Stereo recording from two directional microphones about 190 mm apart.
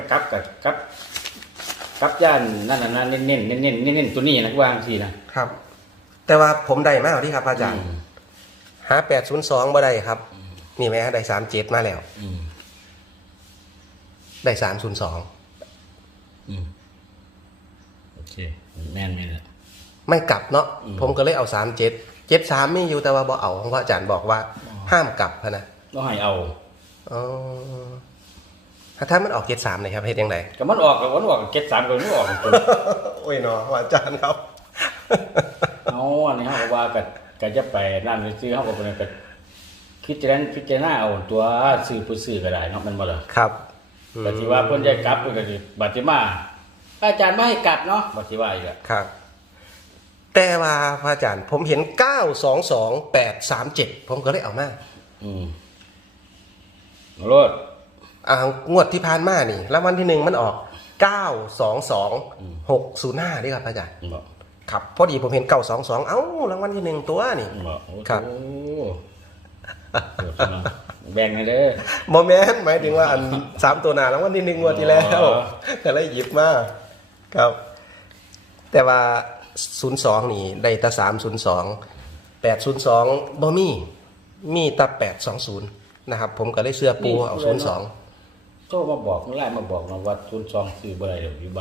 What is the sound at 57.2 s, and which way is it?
Speech, 30° right (ahead or behind).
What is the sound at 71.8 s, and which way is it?
A man's voice, 15° left (ahead or behind).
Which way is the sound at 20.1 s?
20° left (ahead or behind).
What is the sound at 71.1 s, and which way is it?
Speech, 30° right (ahead or behind).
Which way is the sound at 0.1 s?
25° right (ahead or behind).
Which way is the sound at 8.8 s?
20° left (ahead or behind).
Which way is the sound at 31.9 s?
Centre (ahead or behind).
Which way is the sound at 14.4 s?
20° left (ahead or behind).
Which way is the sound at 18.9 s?
25° right (ahead or behind).